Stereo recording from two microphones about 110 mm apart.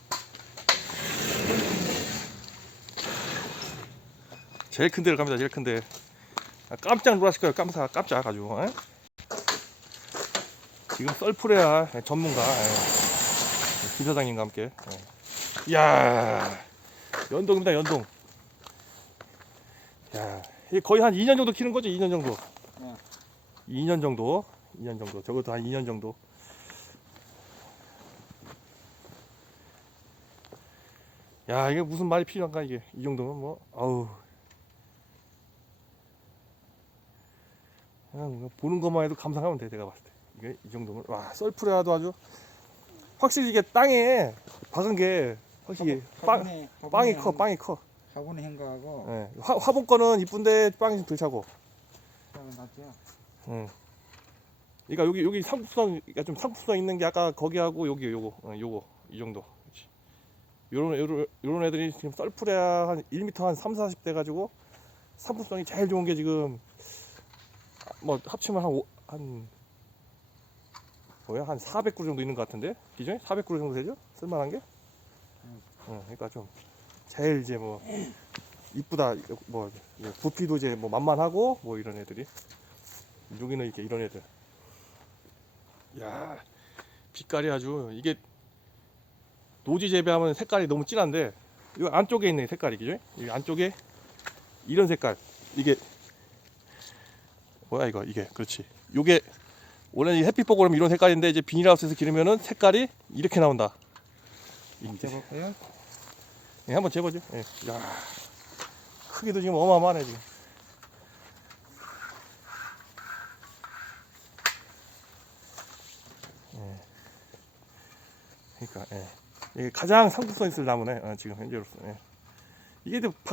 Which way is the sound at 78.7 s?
25° right (ahead or behind).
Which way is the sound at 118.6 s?
20° right (ahead or behind).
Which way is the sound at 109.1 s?
30° right (ahead or behind).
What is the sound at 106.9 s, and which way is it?
Speech, 10° right (ahead or behind).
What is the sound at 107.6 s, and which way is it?
Speech, 15° right (ahead or behind).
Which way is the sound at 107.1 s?
25° right (ahead or behind).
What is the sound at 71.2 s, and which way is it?
Speech, 25° right (ahead or behind).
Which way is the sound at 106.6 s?
5° left (ahead or behind).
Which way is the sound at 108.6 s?
5° right (ahead or behind).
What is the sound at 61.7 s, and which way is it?
Speech, 15° right (ahead or behind).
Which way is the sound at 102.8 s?
5° left (ahead or behind).